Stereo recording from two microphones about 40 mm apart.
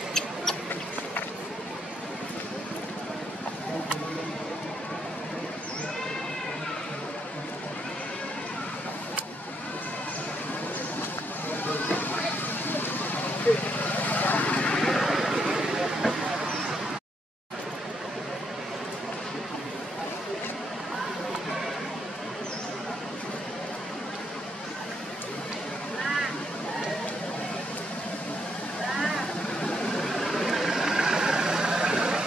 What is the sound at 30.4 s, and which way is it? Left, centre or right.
Vehicle, centre.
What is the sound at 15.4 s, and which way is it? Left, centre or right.
Vehicle, right.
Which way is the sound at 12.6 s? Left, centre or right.
Left.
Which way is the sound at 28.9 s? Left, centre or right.
Centre.